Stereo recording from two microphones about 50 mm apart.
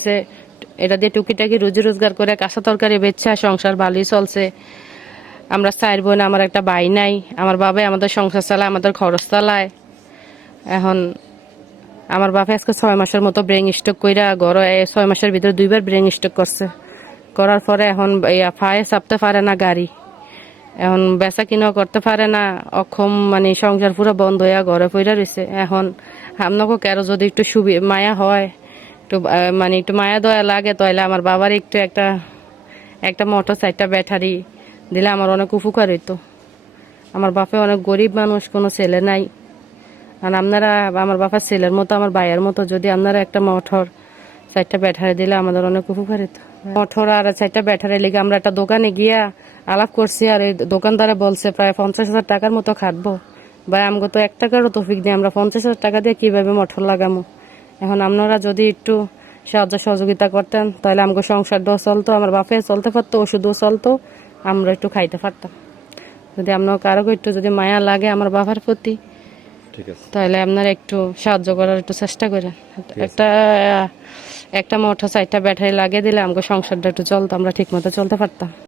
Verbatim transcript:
এটা দিয়ে টুকিটাকি রুজি রোজগার করে কাঁচা তরকারি বেচছে, সংসার ভালোই চলছে। আমরা চার বোন, আমার একটা ভাই নাই। আমার বাবাই আমাদের সংসার চালায়, আমাদের খরচ চালায়। এখন আমার বাবা আজকে ছয় মাসের মতো ব্রেন স্ট্রোক কইরা ঘরে, ছয় মাসের ভিতরে দুইবার ব্রেন স্ট্রোক করছে। করার পরে এখন ফায়ে চাপতে পারে না গাড়ি, এখন বেচা কিনাও করতে পারে না, অক্ষম, মানে সংসার পুরো বন্ধ হইয়া ঘরে পইরা রয়েছে। এখন আপনাকে কারো যদি একটু সুবিধা মায়া হয়, একটু মানে একটু মায়া দয়া লাগে, তাহলে আমার বাবার একটু একটা একটা মোটর সাইকেল ব্যাটারি দিলে আমার অনেক উপকার হইতো। আমার বাপে অনেক গরিব মানুষ, কোনো ছেলে নাই। আর আপনারা আমার বাবার ছেলের মতো, আমার ভাইয়ের মতো যদি আপনারা একটা মোটর চারটা ব্যাটারি দিলে আমাদের অনেক উপকার হতো। মোটর আর চারটা ব্যাটারি লেগে আমরা একটা দোকানে গিয়া আলাপ করছি, আর এই দোকানদারে বলছে প্রায় পঞ্চাশ হাজার টাকার মতো খাটবো। ভাই আমাকে তো এক টাকারও তৌফিক নেই, আমরা পঞ্চাশ হাজার টাকা দিয়ে কিভাবে মোটর লাগামো? এখন আপনারা যদি একটু সাহায্য সহযোগিতা করতেন তাহলে আমাকে সংসারটাও চলতো, আমার বাপে চলতে পারতো, ওষুধও চলতো, আমরা একটু খাইতে পারতাম। যদি আপনার কারো একটু যদি মায়া লাগে আমার বাবার প্রতি, তাহলে আপনারা একটু সাহায্য করার একটু চেষ্টা করেন। একটা একটা মোটর চারটা ব্যাটারি লাগিয়ে দিলে আমাকে সংসারটা একটু চলতো, আমরা ঠিক মতো চলতে পারতাম।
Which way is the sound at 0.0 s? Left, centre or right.
Left.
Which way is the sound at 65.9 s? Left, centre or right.
Left.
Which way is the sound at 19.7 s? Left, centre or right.
Left.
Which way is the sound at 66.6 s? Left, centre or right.
Left.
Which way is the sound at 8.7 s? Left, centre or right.
Left.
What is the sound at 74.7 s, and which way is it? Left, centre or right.
Speech, left.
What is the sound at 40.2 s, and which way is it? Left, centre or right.
Speech, left.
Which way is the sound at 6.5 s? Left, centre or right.
Left.